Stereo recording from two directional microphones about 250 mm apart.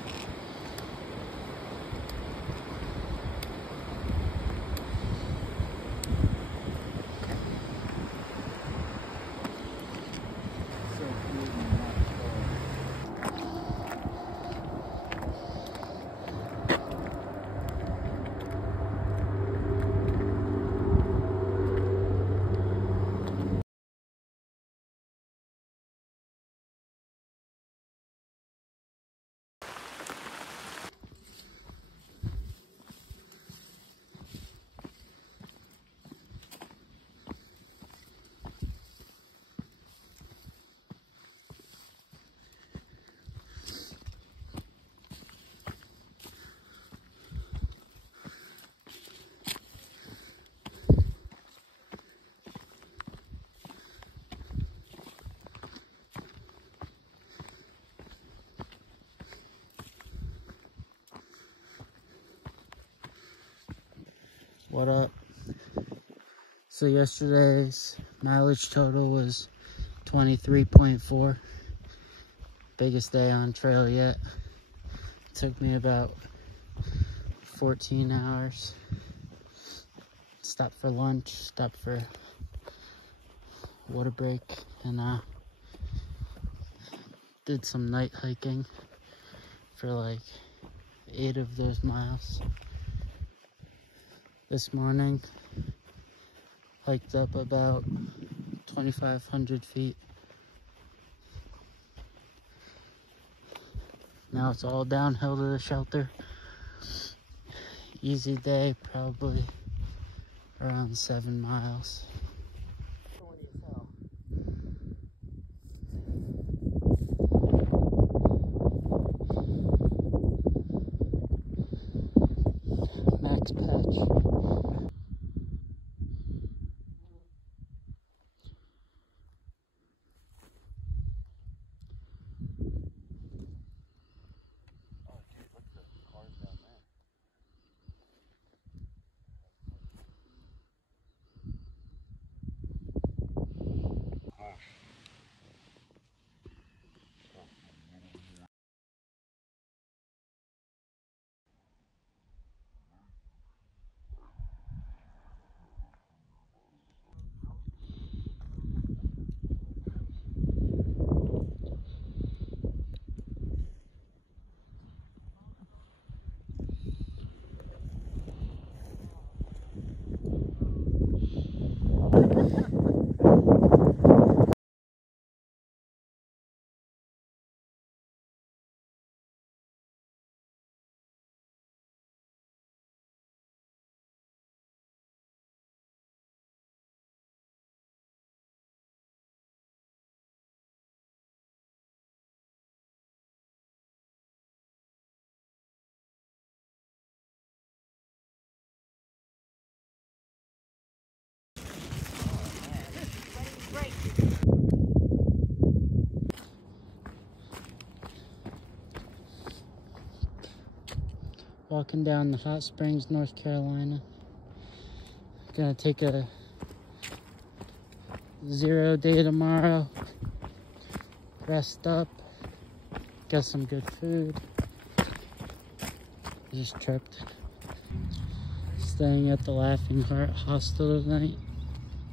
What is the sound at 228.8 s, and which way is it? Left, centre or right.
Speech, centre.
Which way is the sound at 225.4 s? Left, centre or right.
Centre.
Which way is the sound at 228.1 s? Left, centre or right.
Centre.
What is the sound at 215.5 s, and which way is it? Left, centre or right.
Speech, centre.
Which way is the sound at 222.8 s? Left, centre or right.
Centre.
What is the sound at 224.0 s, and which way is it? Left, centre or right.
Speech, centre.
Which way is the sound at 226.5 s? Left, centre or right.
Centre.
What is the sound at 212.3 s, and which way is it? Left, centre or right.
Speech, centre.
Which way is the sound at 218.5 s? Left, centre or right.
Centre.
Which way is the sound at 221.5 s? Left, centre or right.
Centre.